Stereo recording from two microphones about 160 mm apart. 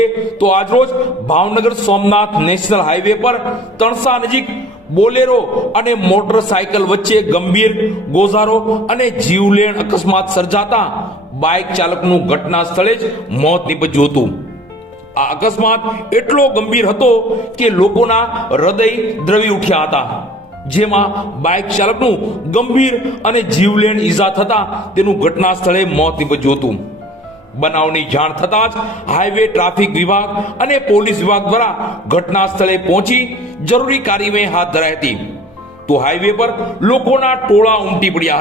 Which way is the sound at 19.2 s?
40° left (ahead or behind).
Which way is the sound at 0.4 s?
45° left (ahead or behind).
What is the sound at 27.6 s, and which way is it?
A man's voice, 50° left (ahead or behind).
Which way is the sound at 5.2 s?
35° left (ahead or behind).